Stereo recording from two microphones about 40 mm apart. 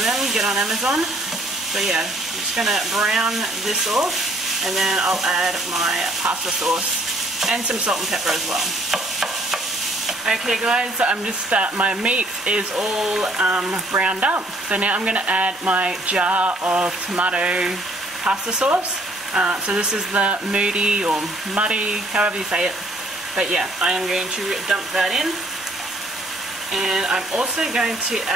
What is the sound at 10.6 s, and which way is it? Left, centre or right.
Speech, right.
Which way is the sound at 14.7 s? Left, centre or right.
Right.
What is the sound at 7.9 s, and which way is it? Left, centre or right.
Stir, centre.